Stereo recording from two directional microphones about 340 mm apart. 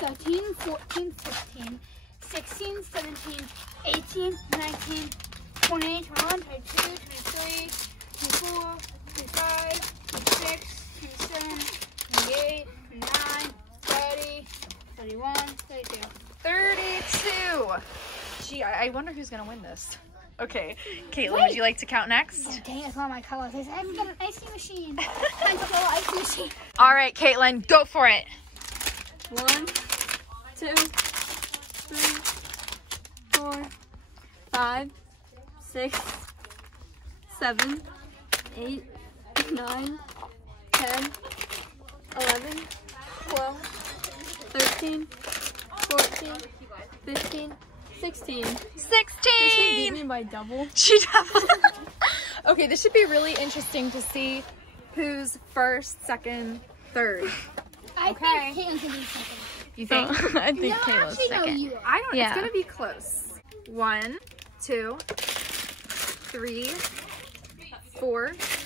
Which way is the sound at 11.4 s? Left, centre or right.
Centre.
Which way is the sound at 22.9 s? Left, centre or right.
Centre.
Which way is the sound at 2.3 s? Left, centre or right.
Centre.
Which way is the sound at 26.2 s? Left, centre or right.
Centre.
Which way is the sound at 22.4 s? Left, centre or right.
Centre.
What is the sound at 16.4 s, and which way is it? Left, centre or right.
Speech, centre.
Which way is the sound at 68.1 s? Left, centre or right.
Centre.